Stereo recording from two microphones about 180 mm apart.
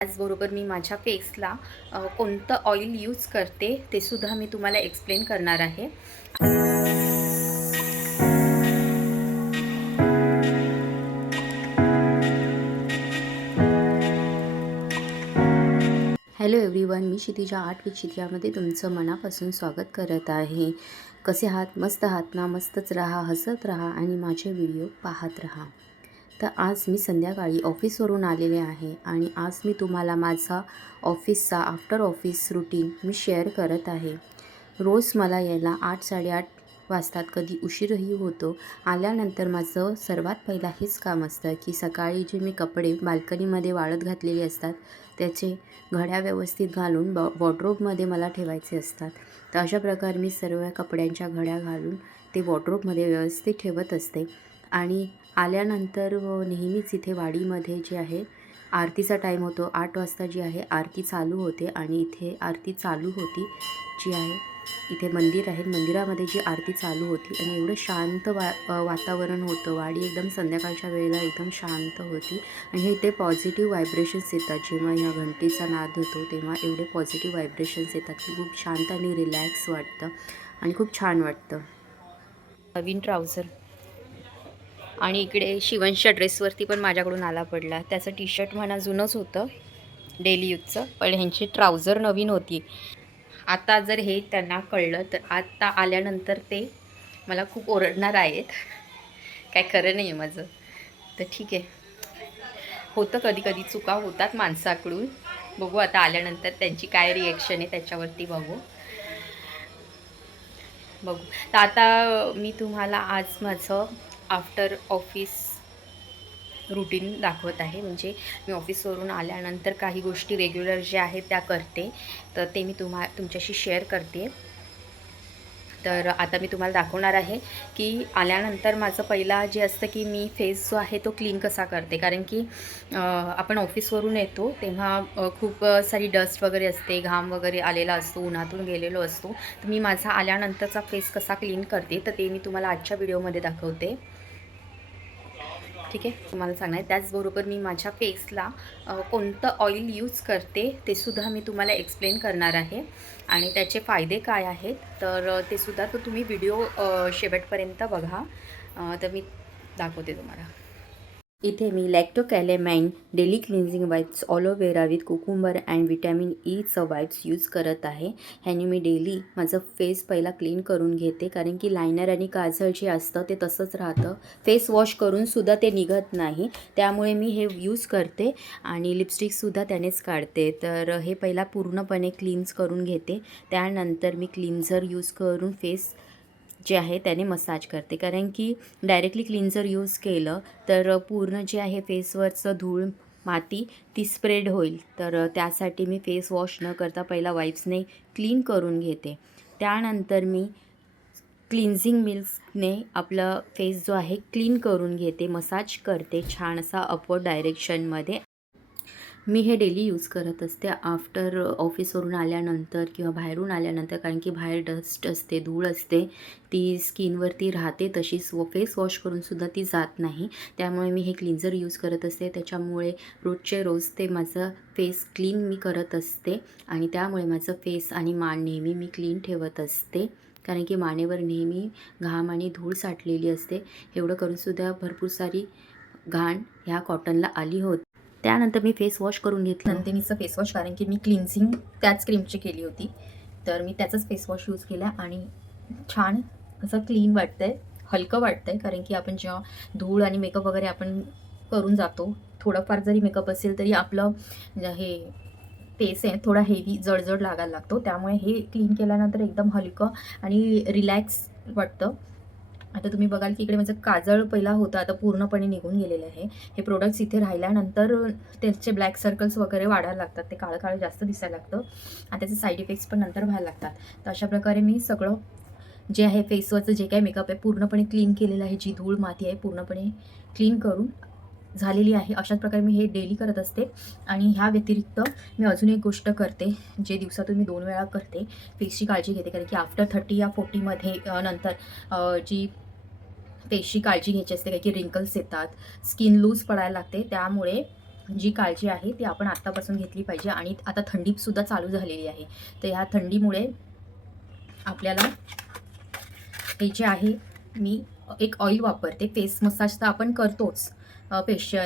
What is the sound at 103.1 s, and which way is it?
A woman's voice, 10° left (ahead or behind).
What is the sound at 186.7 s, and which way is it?
A woman's voice, 10° right (ahead or behind).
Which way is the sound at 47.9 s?
15° right (ahead or behind).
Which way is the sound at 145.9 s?
10° left (ahead or behind).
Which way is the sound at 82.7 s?
10° left (ahead or behind).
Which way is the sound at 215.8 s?
5° right (ahead or behind).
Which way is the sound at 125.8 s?
5° left (ahead or behind).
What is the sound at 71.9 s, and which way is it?
Speech, 10° right (ahead or behind).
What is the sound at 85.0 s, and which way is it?
A woman's voice, 5° left (ahead or behind).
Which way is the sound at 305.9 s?
5° right (ahead or behind).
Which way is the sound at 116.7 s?
10° left (ahead or behind).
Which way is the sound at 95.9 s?
5° left (ahead or behind).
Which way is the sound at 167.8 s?
Centre (ahead or behind).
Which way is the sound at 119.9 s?
10° left (ahead or behind).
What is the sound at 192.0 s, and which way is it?
Speech, 5° right (ahead or behind).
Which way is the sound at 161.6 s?
10° right (ahead or behind).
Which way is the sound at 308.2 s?
5° left (ahead or behind).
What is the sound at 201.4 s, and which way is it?
A woman's voice, 10° right (ahead or behind).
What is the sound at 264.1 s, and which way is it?
Speech, 5° left (ahead or behind).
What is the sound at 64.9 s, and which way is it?
A woman's voice, 10° right (ahead or behind).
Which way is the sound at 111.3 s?
10° left (ahead or behind).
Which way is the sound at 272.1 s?
5° left (ahead or behind).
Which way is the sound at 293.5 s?
5° left (ahead or behind).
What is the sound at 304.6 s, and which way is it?
Speech, 5° left (ahead or behind).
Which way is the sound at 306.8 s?
5° left (ahead or behind).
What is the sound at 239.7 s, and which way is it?
A woman's voice, centre (ahead or behind).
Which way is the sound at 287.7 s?
5° left (ahead or behind).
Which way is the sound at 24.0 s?
15° right (ahead or behind).